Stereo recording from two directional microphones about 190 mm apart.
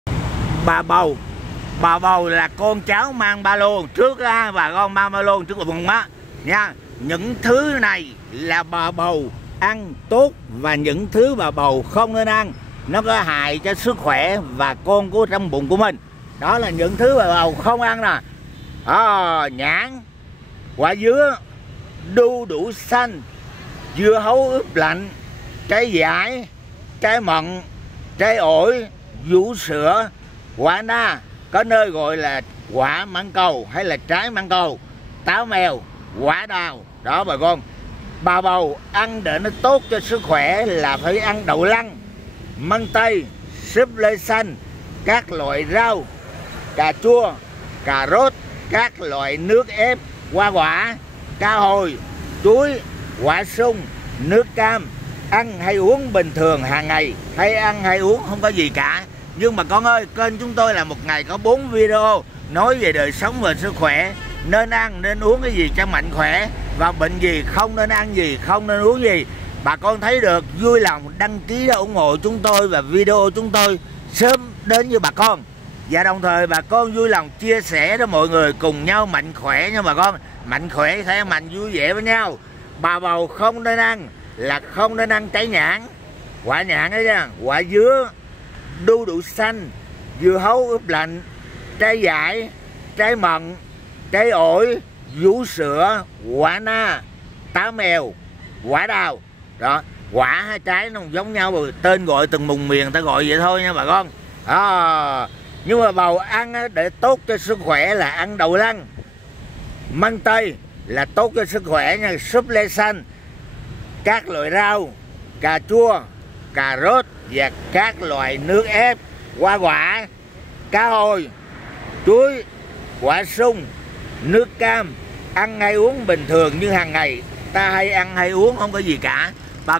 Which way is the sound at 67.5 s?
15° right (ahead or behind).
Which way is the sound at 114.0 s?
Centre (ahead or behind).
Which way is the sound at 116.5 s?
Centre (ahead or behind).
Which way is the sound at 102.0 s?
15° right (ahead or behind).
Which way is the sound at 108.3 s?
5° left (ahead or behind).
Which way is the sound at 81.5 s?
10° left (ahead or behind).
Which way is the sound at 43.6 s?
Centre (ahead or behind).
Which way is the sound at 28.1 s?
Centre (ahead or behind).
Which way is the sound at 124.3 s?
Centre (ahead or behind).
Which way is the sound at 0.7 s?
5° left (ahead or behind).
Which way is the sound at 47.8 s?
5° right (ahead or behind).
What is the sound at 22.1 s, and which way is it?
Speech, 10° left (ahead or behind).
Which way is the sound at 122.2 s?
5° left (ahead or behind).